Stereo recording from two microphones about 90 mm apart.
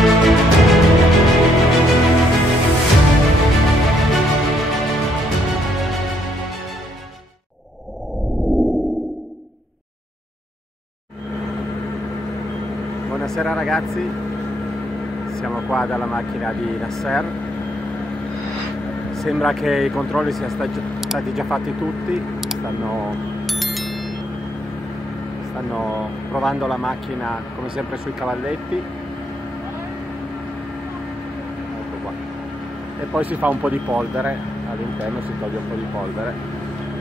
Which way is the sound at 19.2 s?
Centre (ahead or behind).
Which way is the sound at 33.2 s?
20° right (ahead or behind).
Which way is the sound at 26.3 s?
5° left (ahead or behind).